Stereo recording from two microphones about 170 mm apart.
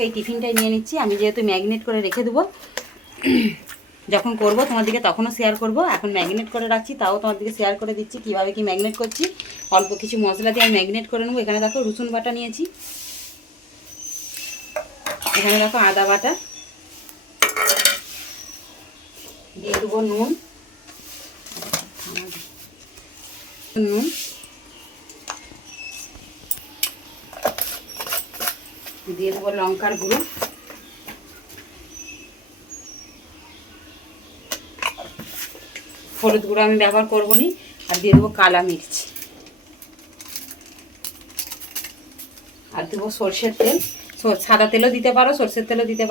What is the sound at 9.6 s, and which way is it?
Speech, 40° left (ahead or behind).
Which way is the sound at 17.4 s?
5° left (ahead or behind).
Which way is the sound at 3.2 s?
35° left (ahead or behind).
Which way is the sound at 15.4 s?
35° left (ahead or behind).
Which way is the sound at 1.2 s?
5° left (ahead or behind).